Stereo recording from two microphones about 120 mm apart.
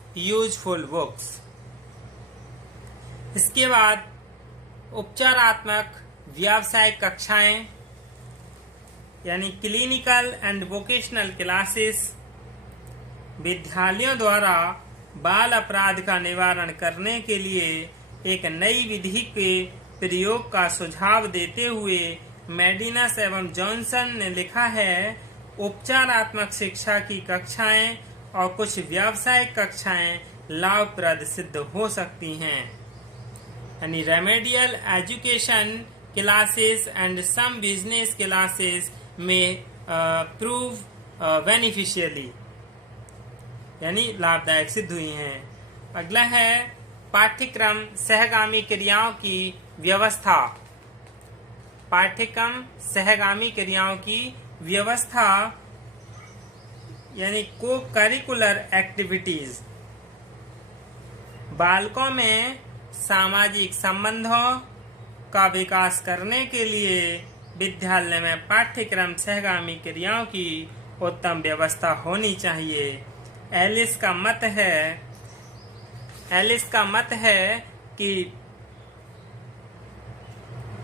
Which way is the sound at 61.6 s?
25° right (ahead or behind).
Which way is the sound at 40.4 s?
40° right (ahead or behind).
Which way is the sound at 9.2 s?
25° right (ahead or behind).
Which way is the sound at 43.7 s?
30° right (ahead or behind).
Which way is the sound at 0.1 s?
35° right (ahead or behind).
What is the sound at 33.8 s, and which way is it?
A woman's voice, 40° right (ahead or behind).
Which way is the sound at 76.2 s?
20° right (ahead or behind).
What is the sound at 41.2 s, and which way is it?
A man's voice, 40° right (ahead or behind).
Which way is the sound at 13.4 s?
30° right (ahead or behind).